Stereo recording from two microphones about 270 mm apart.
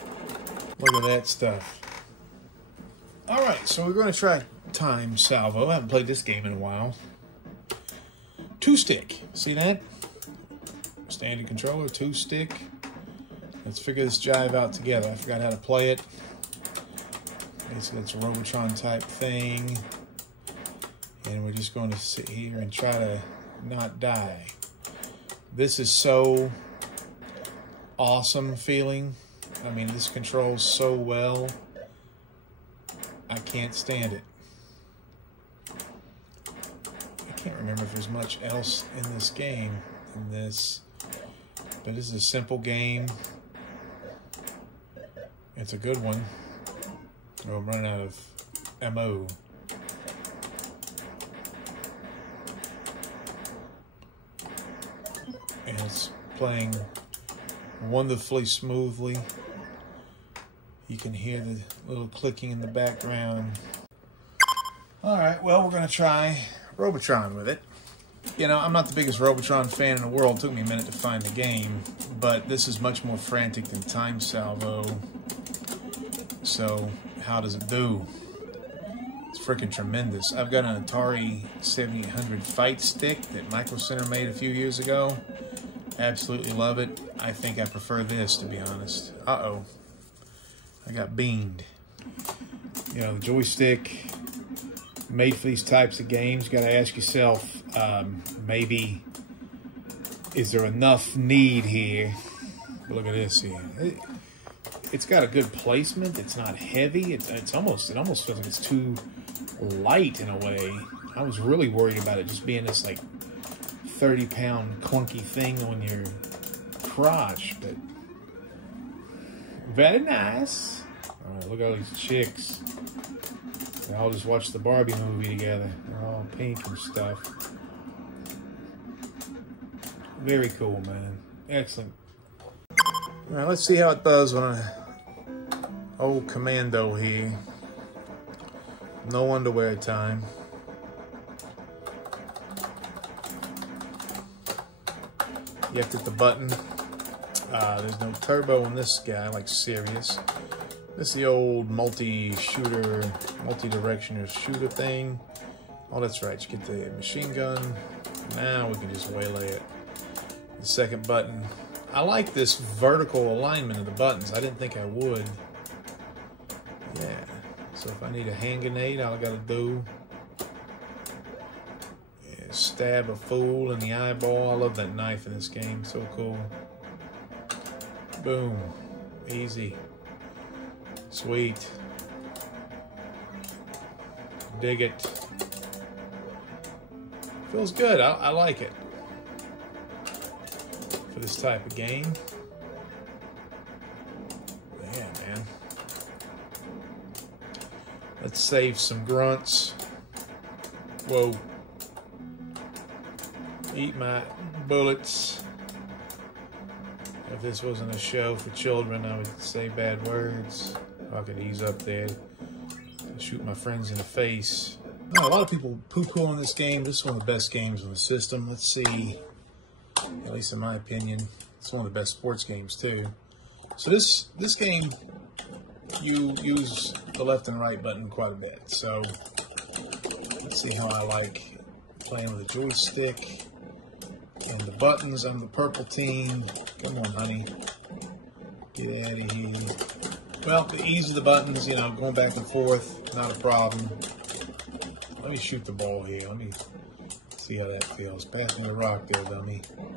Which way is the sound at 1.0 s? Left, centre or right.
Right.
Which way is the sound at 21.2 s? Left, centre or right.
Right.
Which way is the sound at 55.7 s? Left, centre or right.
Right.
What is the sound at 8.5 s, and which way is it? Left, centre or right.
Speech, right.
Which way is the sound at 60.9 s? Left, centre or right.
Right.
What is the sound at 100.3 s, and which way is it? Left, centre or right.
Speech, right.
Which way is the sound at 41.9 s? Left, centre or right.
Right.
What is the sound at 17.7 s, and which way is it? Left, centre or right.
Speech, right.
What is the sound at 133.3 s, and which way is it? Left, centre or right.
A man's voice, centre.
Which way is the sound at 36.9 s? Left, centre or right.
Right.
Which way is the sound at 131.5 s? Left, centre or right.
Right.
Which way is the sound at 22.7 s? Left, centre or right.
Right.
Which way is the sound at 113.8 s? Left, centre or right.
Right.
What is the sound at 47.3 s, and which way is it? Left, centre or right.
Speech, right.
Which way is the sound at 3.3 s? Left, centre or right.
Right.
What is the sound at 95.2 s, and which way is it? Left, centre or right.
Speech, right.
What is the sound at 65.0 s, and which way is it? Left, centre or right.
Speech, right.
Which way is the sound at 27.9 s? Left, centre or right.
Right.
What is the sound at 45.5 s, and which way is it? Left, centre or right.
Speech, right.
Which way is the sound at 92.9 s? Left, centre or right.
Right.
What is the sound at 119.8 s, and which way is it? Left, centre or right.
Speech, right.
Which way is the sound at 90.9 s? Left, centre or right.
Centre.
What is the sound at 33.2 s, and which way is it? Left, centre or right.
Speech, right.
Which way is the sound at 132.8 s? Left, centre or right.
Centre.